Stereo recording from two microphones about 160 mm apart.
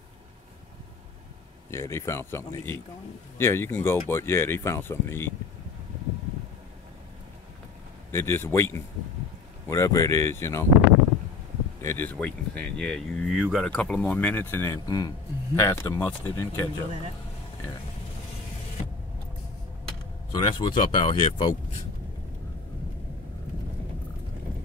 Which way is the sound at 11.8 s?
15° left (ahead or behind).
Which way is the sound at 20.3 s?
30° left (ahead or behind).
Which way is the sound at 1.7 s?
15° left (ahead or behind).